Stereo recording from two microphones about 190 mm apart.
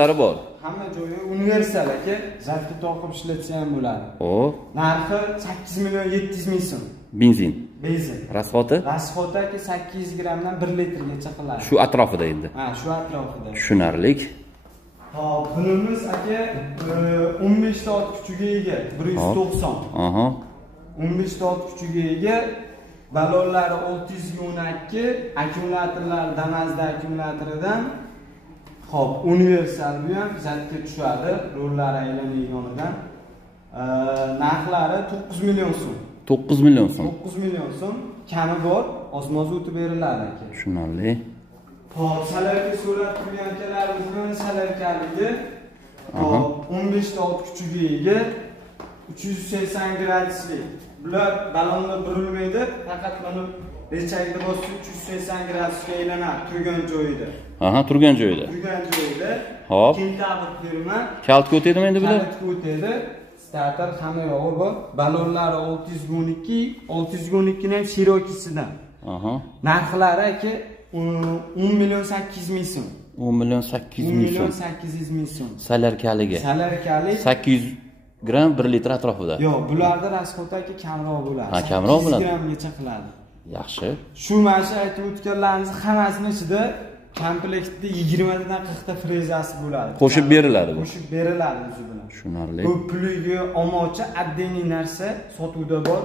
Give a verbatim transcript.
bor. Hamma joyi universal aka, zaftni toqib ishlatsa ham bo'ladi. Xo'p. Narxi sakkiz million yetti yuz ming so'm. Benzin. Benzin. Rasxoti? Rasxoti aka sakkiz yuz grammdan bir litrgacha qiladi. Shu atrofida endi. Ha, shu atrofida. Tushunarli. Hop, bunimiz aka o'n besh ta ot kuchiga ega, bir yuz to'qson. Aha. o'n besh ta ot kuchiga ega. Ballonlari olti yuz o'n ikki, akkumulyatorlar Damazda akkumulyatoridan. Hop, universal bu ham zatka tushadi, rollari aylanadiganidan. Narxlari to'qqiz million so'm. to'qqiz million so'm. to'qqiz million so'm, kami bor, osmoz o'tib beriladi aka. Tushunarli. Hop, salarka so'rab turgan akalarimiz bilan salarkaligi. Hop, o'n besh ta ot kuchiga ega, uch yuz sakson gradusli. Bular ballonda burilmaydi, faqat mana rechakni bosib uch yuz sakson gradusga aylanadi turgan joyida. Aha, turgan joyida. Turgan joyida. Hop. Kintabit firma. Kaltga o'tadimi endi bular? Kaltga o'tadi. Starter hamma yog'i bor. Ballonlari olti yuz o'n ikki, olti yuz o'n ikki ni ham Cherokisidan. Aha. Narxlari aka o'n million sakkiz yuz ming so'm. o'n million sakkiz yuz ming so'm. o'n million sakkiz yuz ming so'm. Salarkaliga. Salarkali sakkiz yuz gramm bir litr atrofida. Yo'q, bularda rasxoti aka kamroq bo'ladi. Ha, kamroq bo'ladi. sakkiz grammgacha qiladi. Yaxshi. Shu mana aytib o'tganlaringiz hammasini ichida komplektda yigirma dan qirq ta frezasi bo'ladi. Qo'shib beriladi bu. Qo'shib beriladi o'zi bilan. Tushunarli. Bu puliga omochi addiy narsa sotuvda bor.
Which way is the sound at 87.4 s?
35° right (ahead or behind).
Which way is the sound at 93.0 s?
10° right (ahead or behind).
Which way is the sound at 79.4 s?
35° right (ahead or behind).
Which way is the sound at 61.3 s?
5° left (ahead or behind).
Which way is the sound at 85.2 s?
15° right (ahead or behind).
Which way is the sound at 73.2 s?
5° left (ahead or behind).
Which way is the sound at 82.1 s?
35° right (ahead or behind).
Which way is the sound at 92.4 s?
15° left (ahead or behind).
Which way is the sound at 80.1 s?
20° right (ahead or behind).